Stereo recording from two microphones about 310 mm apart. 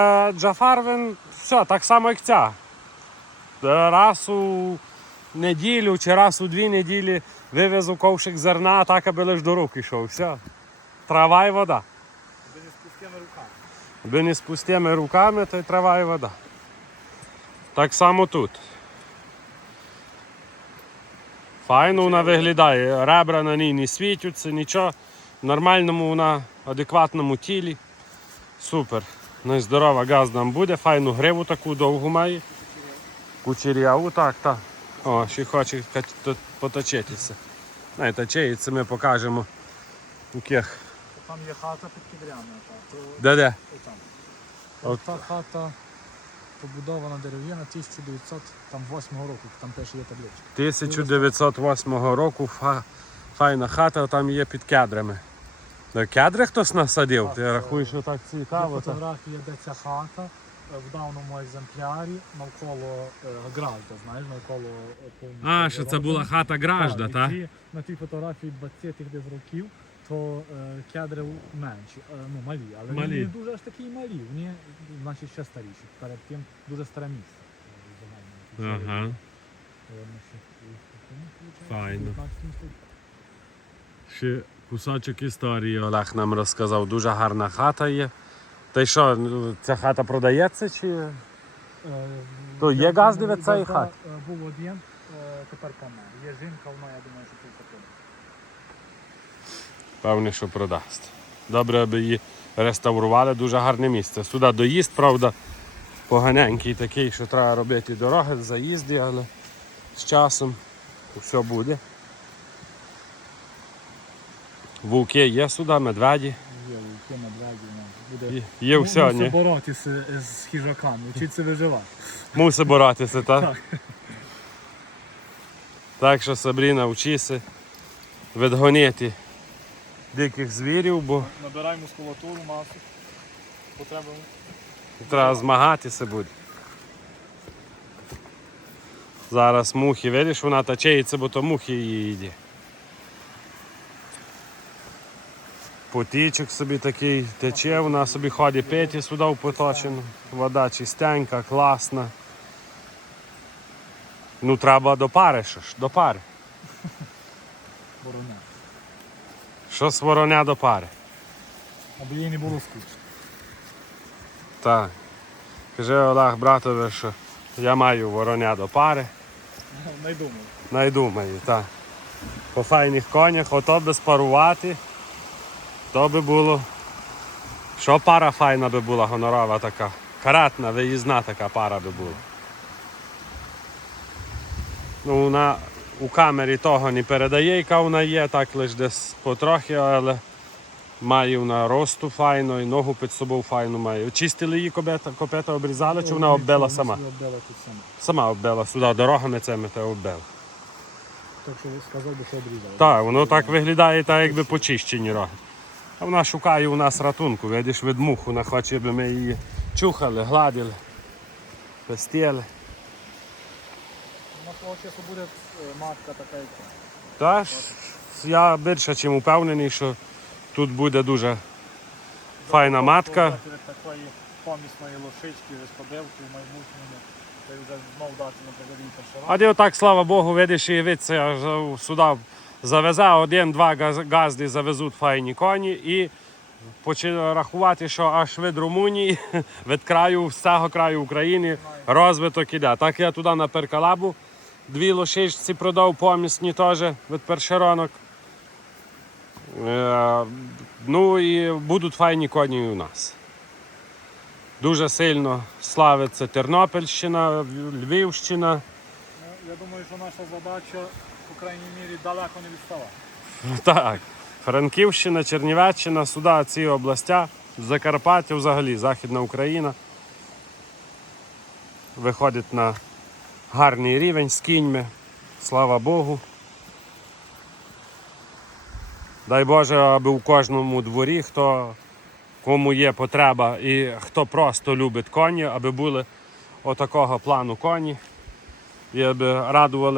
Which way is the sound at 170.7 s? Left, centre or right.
Centre.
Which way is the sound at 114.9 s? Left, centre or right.
Centre.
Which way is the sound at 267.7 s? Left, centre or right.
Centre.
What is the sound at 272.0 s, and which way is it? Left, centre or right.
Speech, centre.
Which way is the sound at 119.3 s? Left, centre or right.
Right.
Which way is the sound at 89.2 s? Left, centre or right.
Centre.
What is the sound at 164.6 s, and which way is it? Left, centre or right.
Speech, centre.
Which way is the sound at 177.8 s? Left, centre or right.
Centre.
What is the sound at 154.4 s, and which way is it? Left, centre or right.
Speech, centre.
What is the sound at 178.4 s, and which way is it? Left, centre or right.
Speech, centre.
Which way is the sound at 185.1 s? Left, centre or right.
Centre.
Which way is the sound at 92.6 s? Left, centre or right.
Centre.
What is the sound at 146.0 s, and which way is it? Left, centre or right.
Speech, centre.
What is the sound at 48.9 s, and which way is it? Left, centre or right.
Speech, centre.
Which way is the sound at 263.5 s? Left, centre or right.
Centre.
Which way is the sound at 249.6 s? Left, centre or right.
Centre.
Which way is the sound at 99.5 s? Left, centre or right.
Centre.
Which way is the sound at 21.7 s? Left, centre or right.
Centre.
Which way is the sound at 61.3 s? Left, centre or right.
Centre.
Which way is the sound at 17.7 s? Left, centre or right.
Centre.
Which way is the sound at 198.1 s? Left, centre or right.
Centre.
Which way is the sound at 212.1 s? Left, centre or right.
Centre.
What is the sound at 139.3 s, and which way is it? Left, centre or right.
Speech, centre.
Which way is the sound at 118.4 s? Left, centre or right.
Centre.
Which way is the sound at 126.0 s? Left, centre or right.
Centre.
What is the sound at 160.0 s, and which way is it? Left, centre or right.
Speech, centre.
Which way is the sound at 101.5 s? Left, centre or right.
Centre.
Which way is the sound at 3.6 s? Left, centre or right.
Centre.